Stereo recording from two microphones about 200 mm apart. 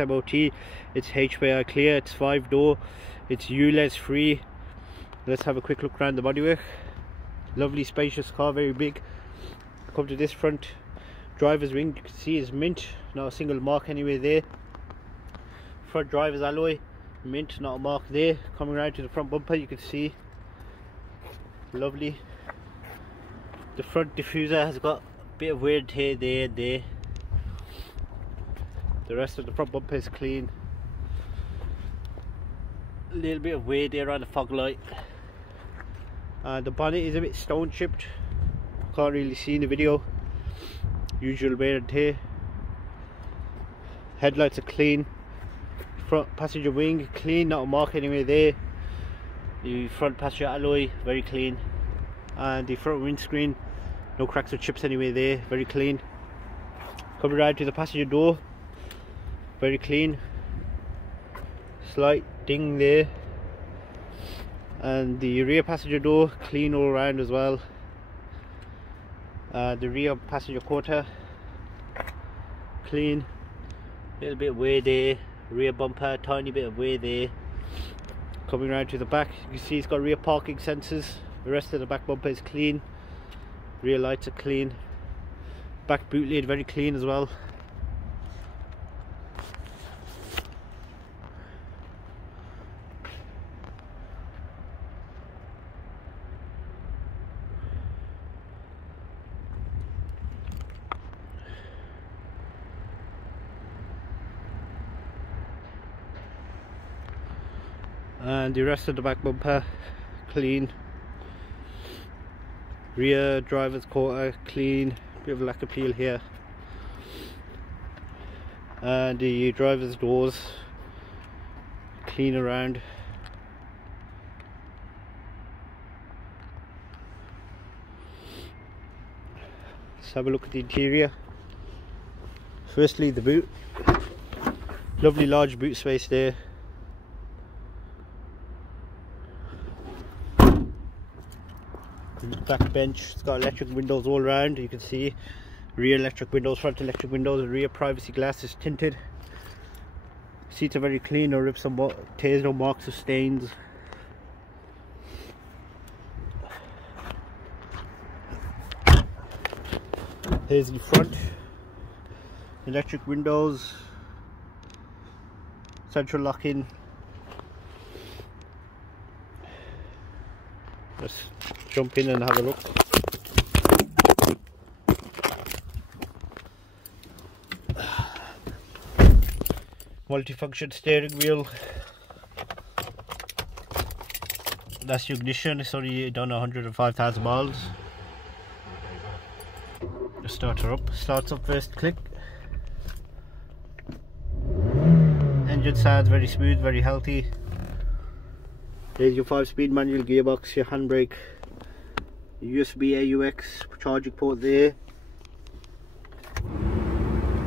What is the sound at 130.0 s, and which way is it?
Speech, centre (ahead or behind).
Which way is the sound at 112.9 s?
Centre (ahead or behind).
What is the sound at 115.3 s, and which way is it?
Speech, centre (ahead or behind).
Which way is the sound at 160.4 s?
25° left (ahead or behind).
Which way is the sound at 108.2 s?
5° right (ahead or behind).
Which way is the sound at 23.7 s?
5° right (ahead or behind).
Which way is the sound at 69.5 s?
Centre (ahead or behind).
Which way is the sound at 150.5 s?
10° right (ahead or behind).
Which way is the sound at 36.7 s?
5° left (ahead or behind).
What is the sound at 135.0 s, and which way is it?
Speech, centre (ahead or behind).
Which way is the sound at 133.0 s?
15° left (ahead or behind).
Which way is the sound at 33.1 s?
Centre (ahead or behind).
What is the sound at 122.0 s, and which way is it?
Speech, 5° right (ahead or behind).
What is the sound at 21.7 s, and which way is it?
Speech, centre (ahead or behind).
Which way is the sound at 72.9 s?
Centre (ahead or behind).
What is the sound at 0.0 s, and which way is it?
Speech, 5° right (ahead or behind).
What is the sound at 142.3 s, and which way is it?
Speech, 25° left (ahead or behind).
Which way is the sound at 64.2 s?
Centre (ahead or behind).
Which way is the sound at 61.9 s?
5° right (ahead or behind).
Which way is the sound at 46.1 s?
5° left (ahead or behind).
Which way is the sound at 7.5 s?
Centre (ahead or behind).